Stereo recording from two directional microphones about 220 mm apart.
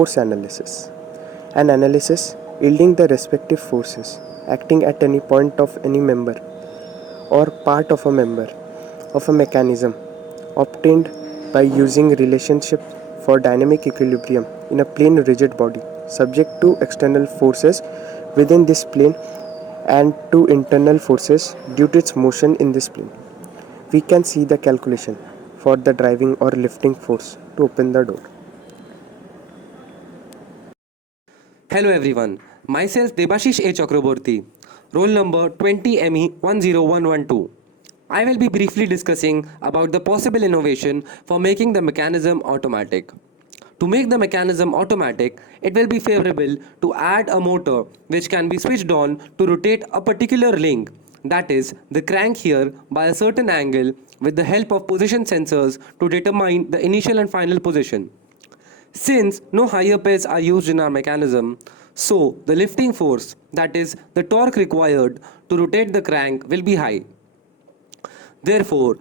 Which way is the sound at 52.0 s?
50° right (ahead or behind).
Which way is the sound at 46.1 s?
50° right (ahead or behind).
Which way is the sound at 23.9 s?
15° right (ahead or behind).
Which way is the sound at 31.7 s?
45° right (ahead or behind).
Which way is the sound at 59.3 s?
45° right (ahead or behind).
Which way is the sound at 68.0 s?
50° right (ahead or behind).